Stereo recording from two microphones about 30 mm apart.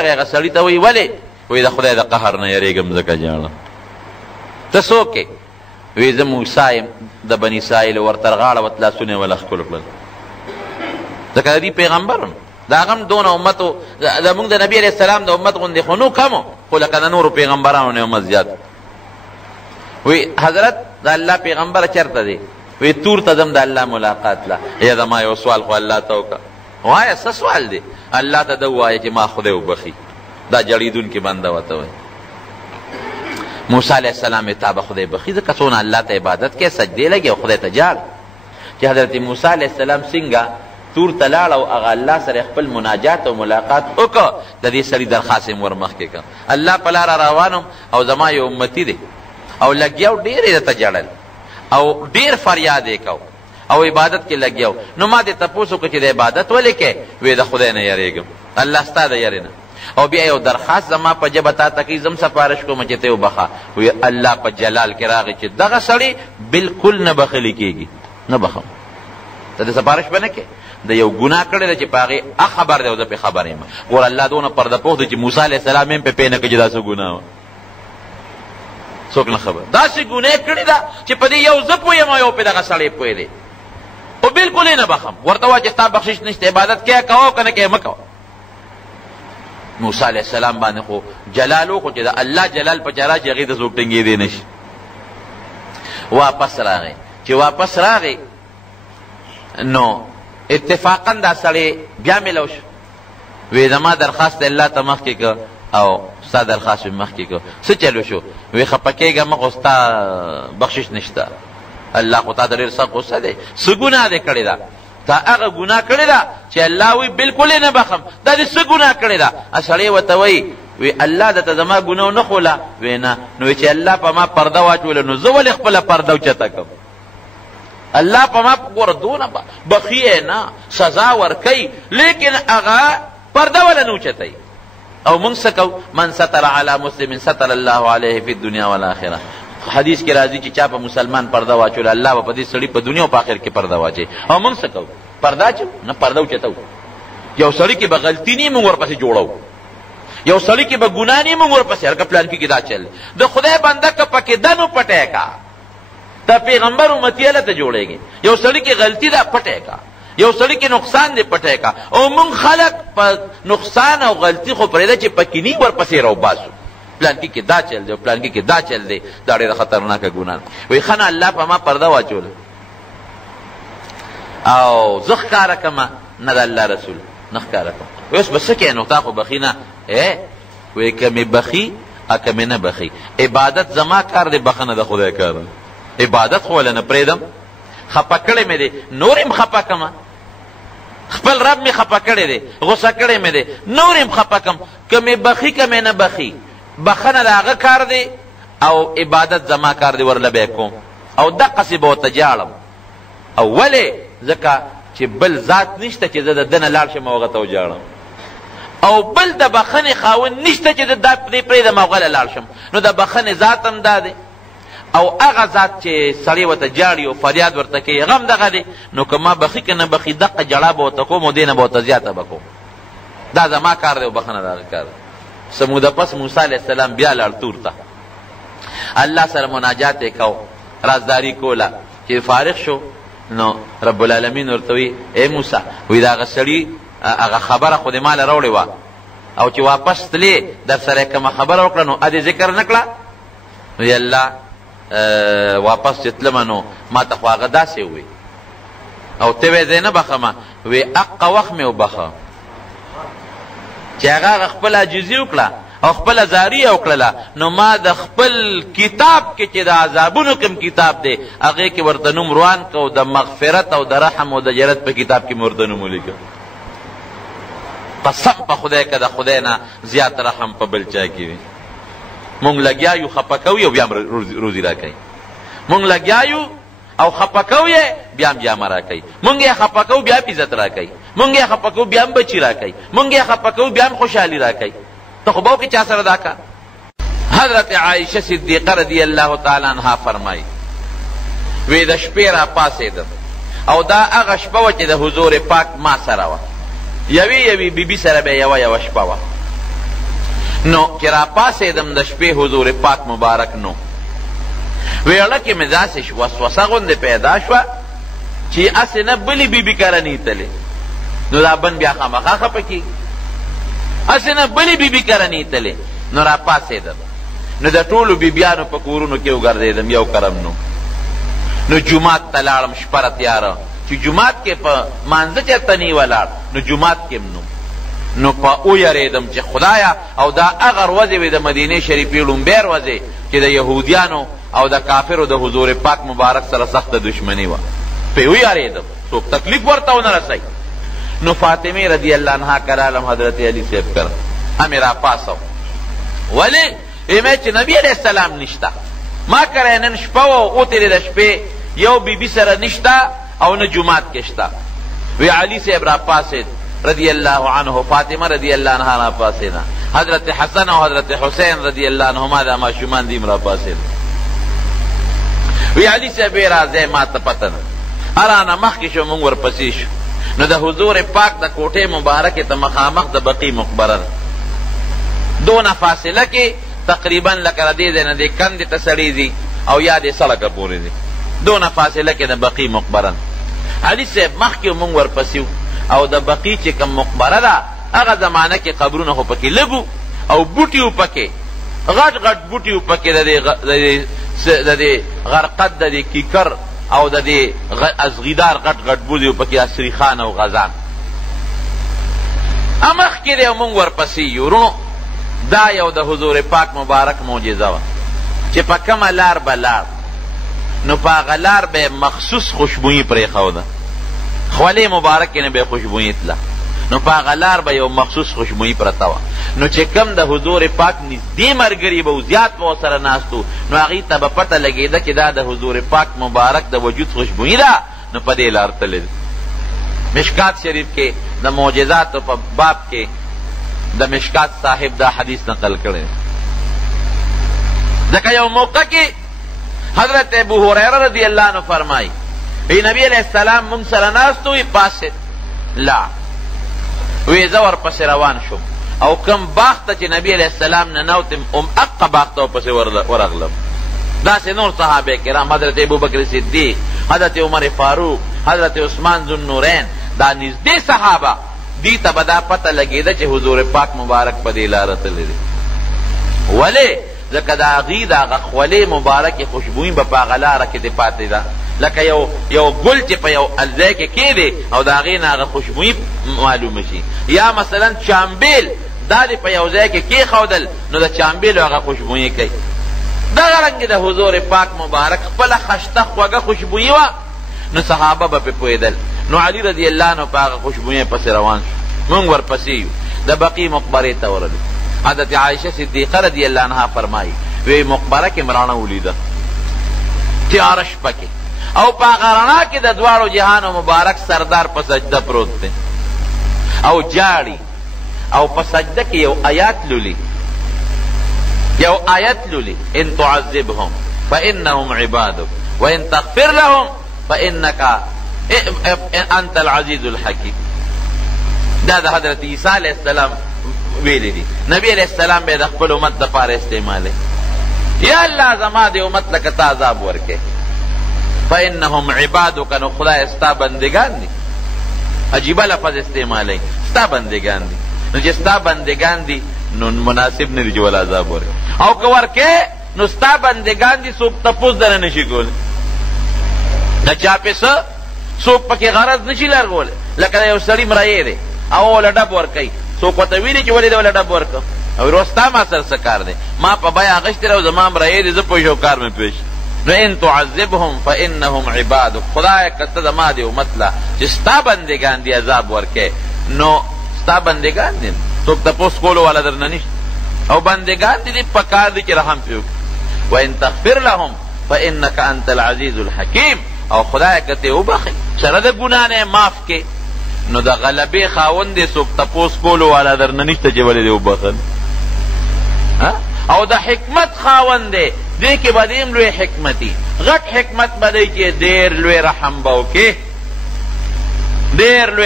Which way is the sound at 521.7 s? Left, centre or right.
Centre.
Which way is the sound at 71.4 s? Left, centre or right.
Centre.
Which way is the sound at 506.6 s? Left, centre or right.
Centre.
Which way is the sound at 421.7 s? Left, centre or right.
Right.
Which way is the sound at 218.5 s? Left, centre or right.
Left.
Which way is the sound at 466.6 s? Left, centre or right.
Right.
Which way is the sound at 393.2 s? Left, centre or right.
Right.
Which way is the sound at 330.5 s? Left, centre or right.
Centre.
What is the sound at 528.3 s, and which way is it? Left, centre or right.
A man's voice, right.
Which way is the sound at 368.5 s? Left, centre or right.
Centre.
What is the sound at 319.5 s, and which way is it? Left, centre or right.
A man's voice, right.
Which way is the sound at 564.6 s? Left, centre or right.
Right.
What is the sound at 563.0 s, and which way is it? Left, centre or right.
A man's voice, right.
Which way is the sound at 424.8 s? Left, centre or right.
Right.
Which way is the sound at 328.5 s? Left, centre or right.
Right.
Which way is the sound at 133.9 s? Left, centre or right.
Left.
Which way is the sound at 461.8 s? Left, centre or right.
Centre.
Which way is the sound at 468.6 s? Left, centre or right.
Right.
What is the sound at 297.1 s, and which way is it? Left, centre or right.
A man's voice, right.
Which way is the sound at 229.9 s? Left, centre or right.
Left.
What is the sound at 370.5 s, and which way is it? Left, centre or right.
A man's voice, right.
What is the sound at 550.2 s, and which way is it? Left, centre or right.
A man's voice, centre.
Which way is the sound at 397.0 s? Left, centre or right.
Right.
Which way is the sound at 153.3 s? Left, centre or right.
Centre.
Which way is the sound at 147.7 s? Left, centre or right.
Centre.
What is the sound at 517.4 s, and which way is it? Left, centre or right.
A man's voice, right.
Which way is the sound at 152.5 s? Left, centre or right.
Left.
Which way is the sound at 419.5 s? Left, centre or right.
Right.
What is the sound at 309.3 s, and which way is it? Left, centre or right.
A man's voice, centre.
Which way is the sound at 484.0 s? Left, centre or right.
Right.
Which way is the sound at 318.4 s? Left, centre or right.
Right.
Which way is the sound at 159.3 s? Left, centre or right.
Centre.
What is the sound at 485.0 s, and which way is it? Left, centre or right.
Speech, centre.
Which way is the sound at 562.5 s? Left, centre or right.
Right.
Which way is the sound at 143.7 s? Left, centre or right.
Left.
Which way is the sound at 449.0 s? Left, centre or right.
Centre.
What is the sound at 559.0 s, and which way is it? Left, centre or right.
A man's voice, centre.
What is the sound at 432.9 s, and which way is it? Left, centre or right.
A man's voice, right.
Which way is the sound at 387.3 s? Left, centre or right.
Right.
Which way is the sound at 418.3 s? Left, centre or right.
Centre.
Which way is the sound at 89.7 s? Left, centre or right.
Centre.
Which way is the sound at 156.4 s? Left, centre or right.
Left.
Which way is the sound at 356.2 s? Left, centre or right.
Right.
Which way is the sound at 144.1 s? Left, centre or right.
Left.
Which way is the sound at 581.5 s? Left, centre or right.
Right.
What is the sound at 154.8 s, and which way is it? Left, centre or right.
A man's voice, centre.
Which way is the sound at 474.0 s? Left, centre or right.
Right.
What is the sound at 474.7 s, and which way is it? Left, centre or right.
A man's voice, centre.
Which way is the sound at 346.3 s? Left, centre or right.
Centre.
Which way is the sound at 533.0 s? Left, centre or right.
Right.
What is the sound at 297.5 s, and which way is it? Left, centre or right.
A man's voice, centre.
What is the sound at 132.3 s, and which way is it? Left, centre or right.
A man's voice, centre.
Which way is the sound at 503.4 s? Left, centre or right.
Centre.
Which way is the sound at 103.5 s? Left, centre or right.
Centre.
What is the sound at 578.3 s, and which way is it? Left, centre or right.
A man's voice, right.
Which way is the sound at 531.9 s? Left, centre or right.
Centre.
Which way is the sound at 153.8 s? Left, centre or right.
Centre.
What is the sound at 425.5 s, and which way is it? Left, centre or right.
A man's voice, right.